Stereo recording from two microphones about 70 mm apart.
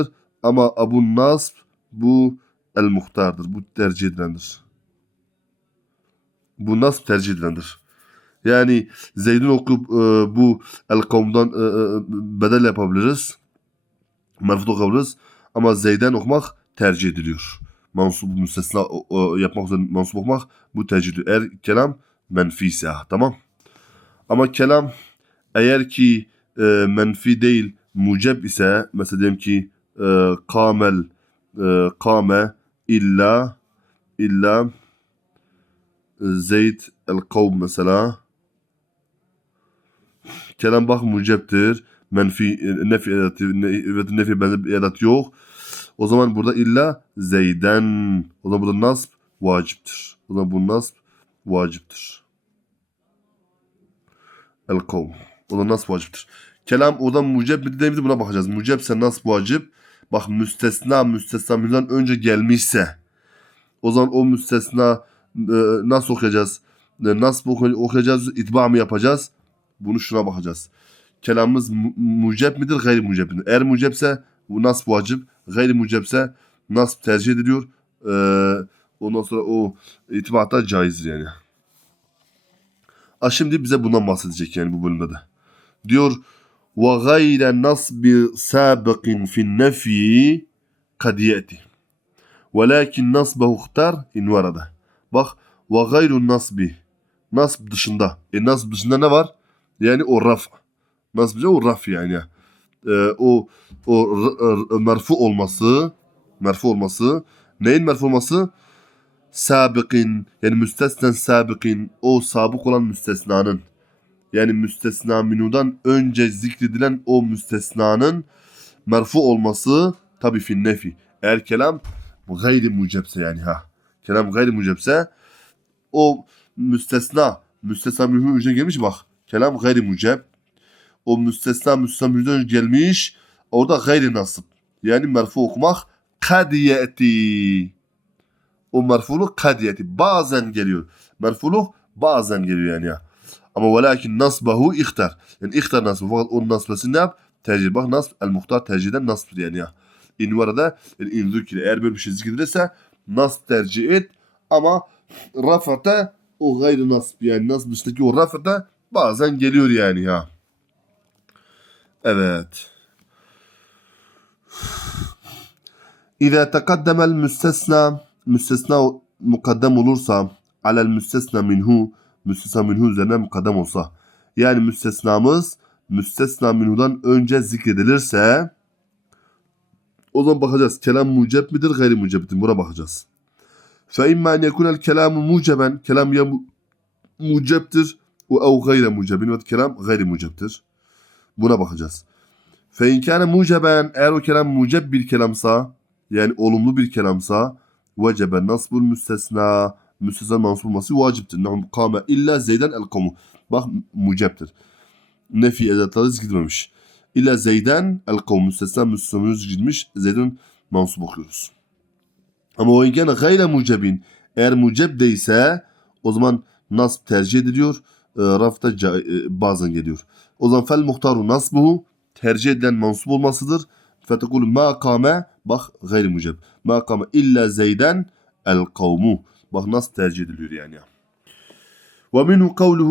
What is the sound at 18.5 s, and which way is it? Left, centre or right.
Speech, centre.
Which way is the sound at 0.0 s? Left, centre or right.
Left.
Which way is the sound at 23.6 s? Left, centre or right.
Centre.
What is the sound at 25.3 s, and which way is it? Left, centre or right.
Speech, centre.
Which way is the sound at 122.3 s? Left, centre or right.
Right.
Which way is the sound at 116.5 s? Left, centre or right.
Centre.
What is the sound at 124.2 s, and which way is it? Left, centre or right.
Speech, right.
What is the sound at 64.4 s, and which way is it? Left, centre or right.
Speech, centre.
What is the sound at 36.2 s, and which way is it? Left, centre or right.
Speech, left.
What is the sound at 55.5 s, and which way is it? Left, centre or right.
Speech, left.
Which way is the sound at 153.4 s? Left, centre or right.
Right.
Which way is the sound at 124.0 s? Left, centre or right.
Right.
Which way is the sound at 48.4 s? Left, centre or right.
Left.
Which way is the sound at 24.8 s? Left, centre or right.
Left.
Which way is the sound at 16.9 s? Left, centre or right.
Left.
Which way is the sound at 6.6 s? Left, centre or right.
Left.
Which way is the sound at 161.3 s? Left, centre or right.
Centre.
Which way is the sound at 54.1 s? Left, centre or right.
Left.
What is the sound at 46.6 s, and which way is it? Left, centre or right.
Speech, left.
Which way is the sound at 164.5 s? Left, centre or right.
Left.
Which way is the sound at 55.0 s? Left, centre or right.
Left.